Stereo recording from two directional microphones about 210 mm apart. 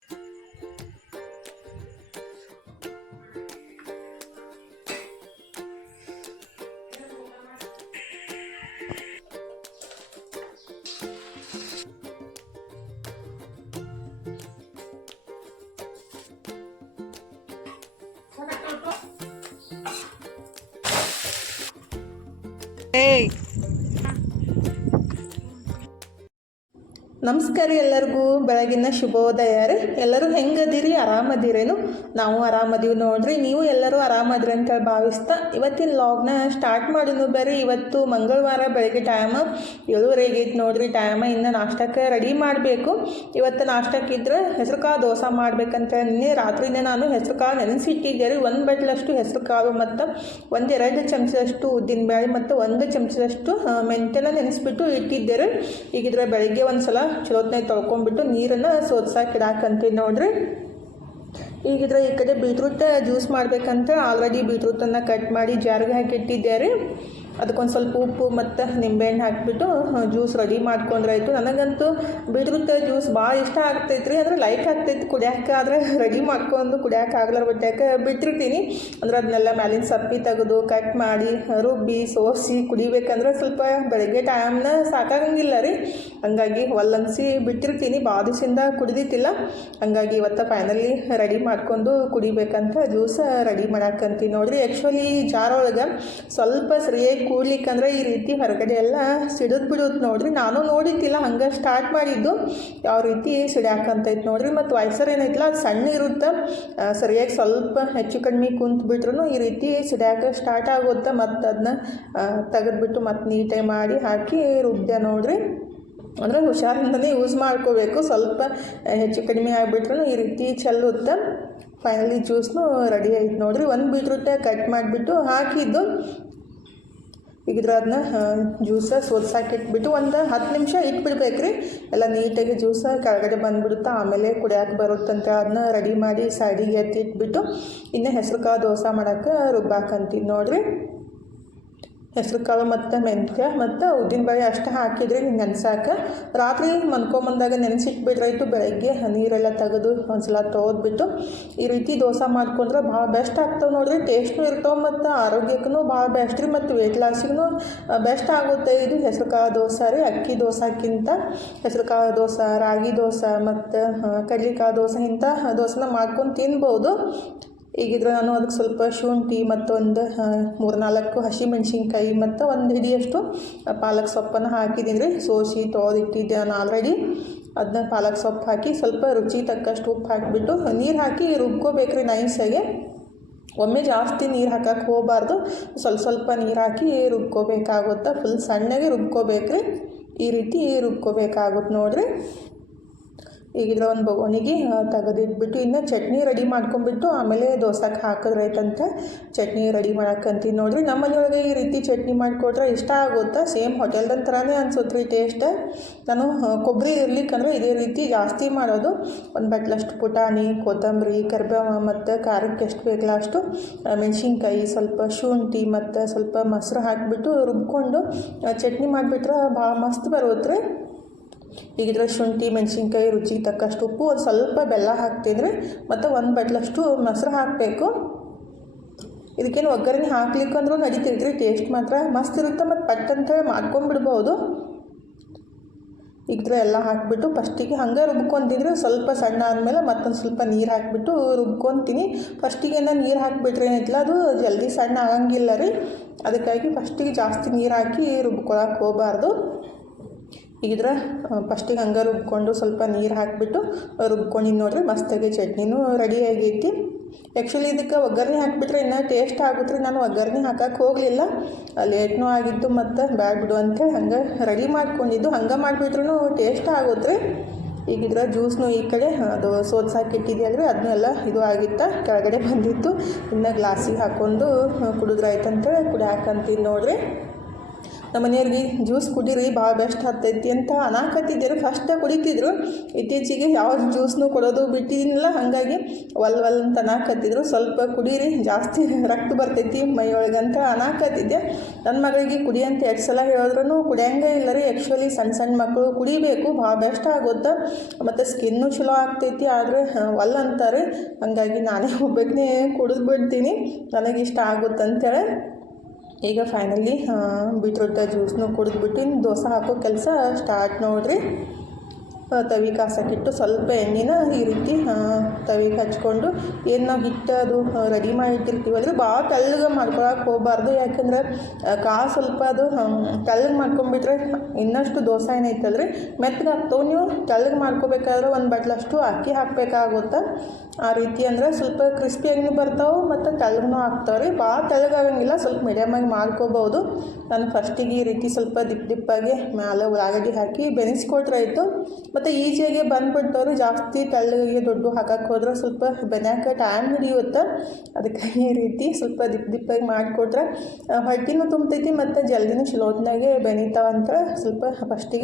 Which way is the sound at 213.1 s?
15° left (ahead or behind).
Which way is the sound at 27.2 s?
10° left (ahead or behind).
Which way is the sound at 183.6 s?
15° left (ahead or behind).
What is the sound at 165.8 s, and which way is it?
A man's voice, 15° left (ahead or behind).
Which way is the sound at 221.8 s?
15° left (ahead or behind).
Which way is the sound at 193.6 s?
15° left (ahead or behind).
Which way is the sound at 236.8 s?
15° left (ahead or behind).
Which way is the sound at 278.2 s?
15° left (ahead or behind).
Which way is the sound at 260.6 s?
15° left (ahead or behind).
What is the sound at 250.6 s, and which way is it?
A woman's voice, 15° left (ahead or behind).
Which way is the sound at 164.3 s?
15° left (ahead or behind).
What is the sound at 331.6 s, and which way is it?
Music, 15° left (ahead or behind).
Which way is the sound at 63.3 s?
15° left (ahead or behind).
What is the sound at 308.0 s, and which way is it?
A woman's voice, 15° left (ahead or behind).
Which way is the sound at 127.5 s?
15° left (ahead or behind).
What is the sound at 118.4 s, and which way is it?
A woman's voice, 15° left (ahead or behind).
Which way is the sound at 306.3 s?
15° left (ahead or behind).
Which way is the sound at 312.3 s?
15° left (ahead or behind).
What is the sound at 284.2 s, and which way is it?
A woman's voice, 15° left (ahead or behind).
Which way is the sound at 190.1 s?
15° left (ahead or behind).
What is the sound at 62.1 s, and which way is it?
Speech, centre (ahead or behind).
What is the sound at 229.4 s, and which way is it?
A woman's voice, 15° left (ahead or behind).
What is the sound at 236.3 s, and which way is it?
A woman's voice, 15° left (ahead or behind).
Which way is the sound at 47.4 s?
10° left (ahead or behind).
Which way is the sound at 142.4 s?
15° left (ahead or behind).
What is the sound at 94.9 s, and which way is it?
A woman's voice, 10° left (ahead or behind).